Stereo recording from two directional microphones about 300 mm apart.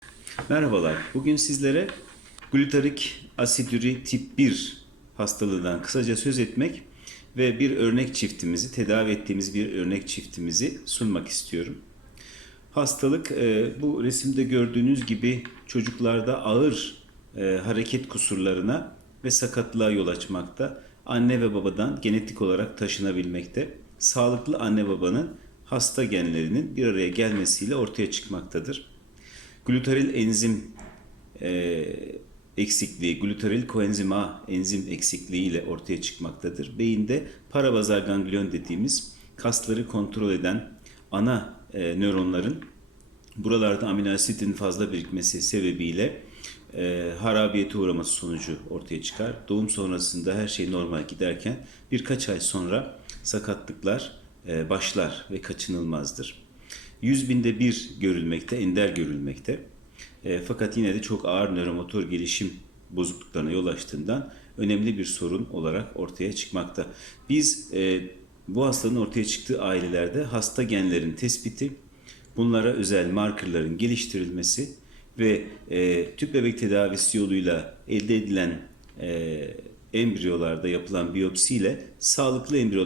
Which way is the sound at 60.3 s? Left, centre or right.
Centre.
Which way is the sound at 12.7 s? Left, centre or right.
Centre.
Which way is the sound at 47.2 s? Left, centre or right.
Centre.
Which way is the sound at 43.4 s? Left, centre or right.
Centre.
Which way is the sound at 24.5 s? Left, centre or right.
Centre.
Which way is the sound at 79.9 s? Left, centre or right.
Centre.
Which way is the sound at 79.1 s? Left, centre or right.
Centre.